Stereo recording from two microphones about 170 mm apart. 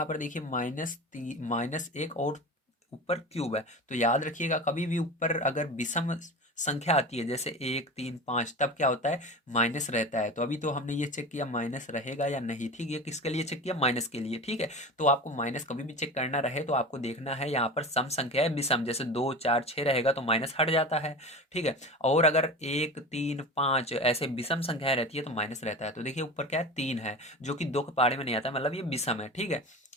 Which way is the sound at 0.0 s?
50° left (ahead or behind).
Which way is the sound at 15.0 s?
45° left (ahead or behind).